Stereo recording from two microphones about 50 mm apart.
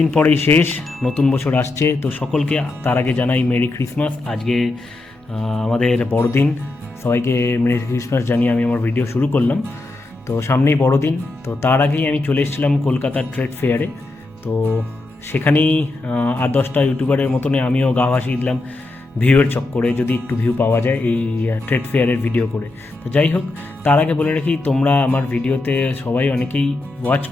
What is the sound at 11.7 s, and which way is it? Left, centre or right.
Speech, left.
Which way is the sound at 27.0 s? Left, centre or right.
Left.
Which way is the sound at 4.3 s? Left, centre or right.
Centre.